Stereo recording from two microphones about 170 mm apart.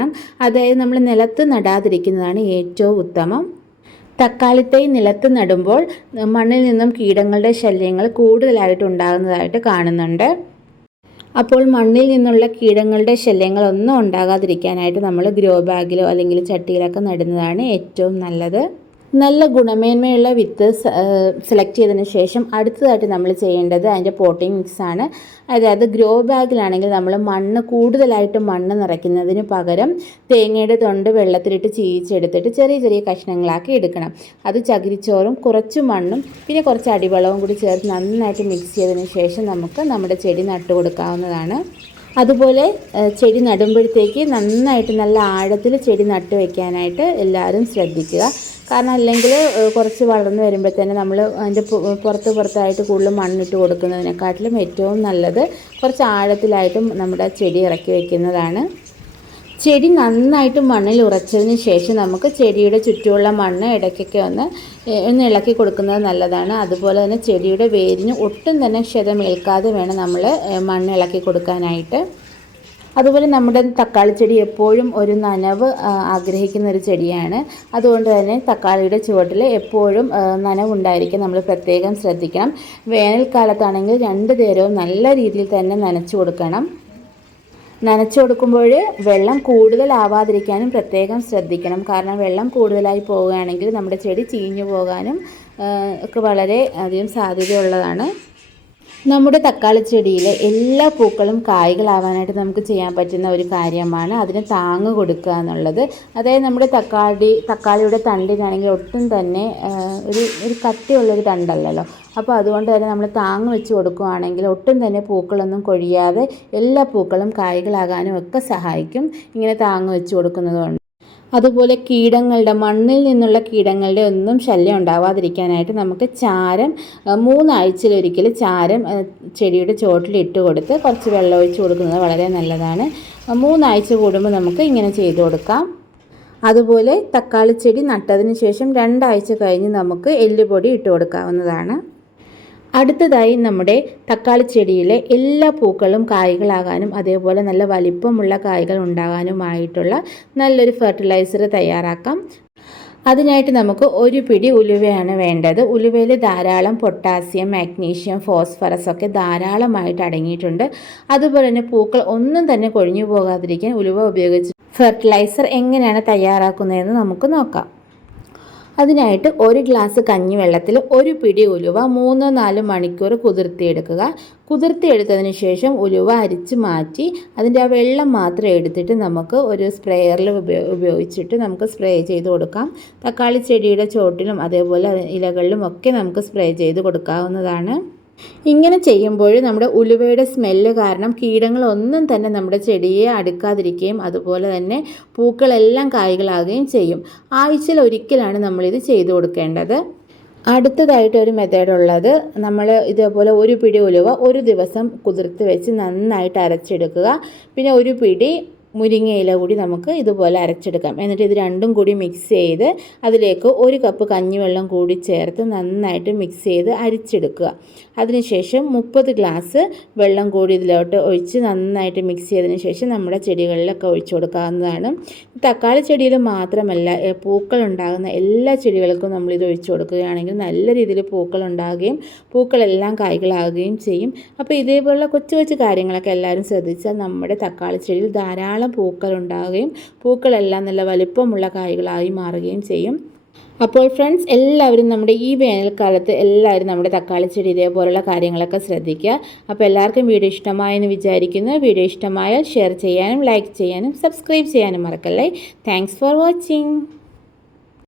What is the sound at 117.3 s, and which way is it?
A woman's voice, 20° left (ahead or behind).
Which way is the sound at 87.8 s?
25° left (ahead or behind).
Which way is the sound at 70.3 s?
25° left (ahead or behind).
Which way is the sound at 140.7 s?
20° left (ahead or behind).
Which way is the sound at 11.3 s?
25° left (ahead or behind).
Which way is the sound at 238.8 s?
30° left (ahead or behind).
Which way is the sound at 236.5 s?
50° left (ahead or behind).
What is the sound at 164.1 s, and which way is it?
A woman's voice, 25° left (ahead or behind).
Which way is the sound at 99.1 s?
20° left (ahead or behind).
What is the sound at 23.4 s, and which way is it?
A woman's voice, 20° left (ahead or behind).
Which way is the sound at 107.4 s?
10° left (ahead or behind).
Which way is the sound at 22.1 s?
20° left (ahead or behind).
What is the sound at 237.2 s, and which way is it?
Speech, 40° left (ahead or behind).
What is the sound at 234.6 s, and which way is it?
Speech, 35° left (ahead or behind).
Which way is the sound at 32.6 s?
20° left (ahead or behind).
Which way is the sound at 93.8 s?
15° left (ahead or behind).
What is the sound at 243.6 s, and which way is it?
Speech, 40° left (ahead or behind).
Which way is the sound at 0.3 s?
30° left (ahead or behind).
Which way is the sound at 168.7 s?
30° left (ahead or behind).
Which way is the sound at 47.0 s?
25° left (ahead or behind).